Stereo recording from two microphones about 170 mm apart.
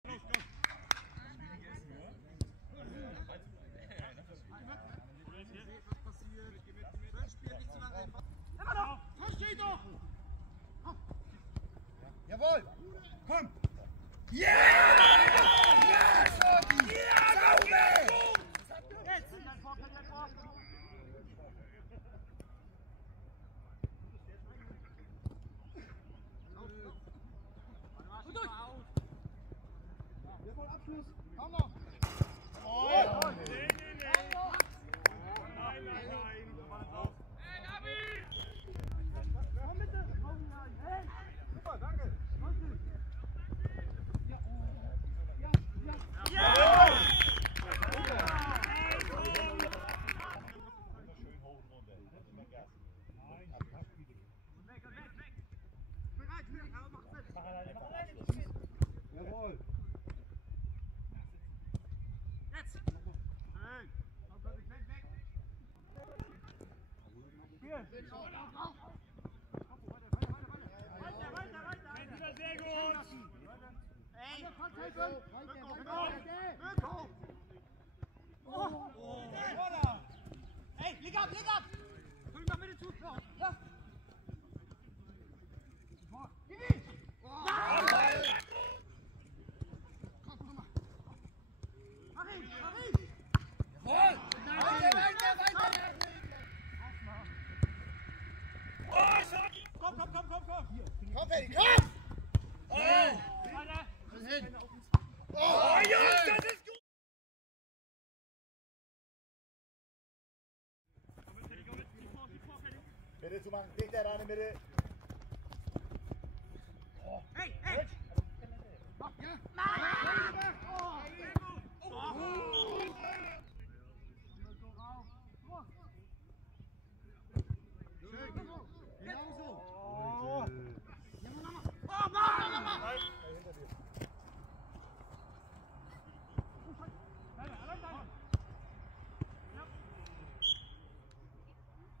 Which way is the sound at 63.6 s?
Centre (ahead or behind).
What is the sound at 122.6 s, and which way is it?
Battle cry, 60° left (ahead or behind).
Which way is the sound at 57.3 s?
55° left (ahead or behind).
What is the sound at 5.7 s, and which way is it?
Basketball bounce, 20° right (ahead or behind).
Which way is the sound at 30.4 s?
55° left (ahead or behind).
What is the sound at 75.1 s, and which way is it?
A man's voice, 65° left (ahead or behind).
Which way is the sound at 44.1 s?
5° right (ahead or behind).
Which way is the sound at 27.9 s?
25° left (ahead or behind).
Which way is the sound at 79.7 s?
65° right (ahead or behind).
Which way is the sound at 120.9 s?
60° left (ahead or behind).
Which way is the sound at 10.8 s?
20° right (ahead or behind).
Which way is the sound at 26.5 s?
35° left (ahead or behind).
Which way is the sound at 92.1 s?
15° right (ahead or behind).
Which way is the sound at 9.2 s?
35° right (ahead or behind).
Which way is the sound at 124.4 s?
15° left (ahead or behind).